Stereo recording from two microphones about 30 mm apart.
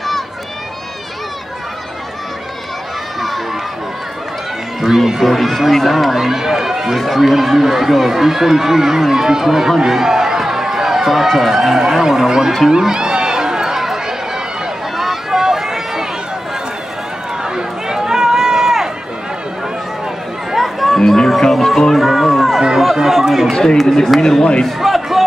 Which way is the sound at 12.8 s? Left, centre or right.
Right.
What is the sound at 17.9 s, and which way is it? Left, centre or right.
Run, centre.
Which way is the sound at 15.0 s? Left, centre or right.
Centre.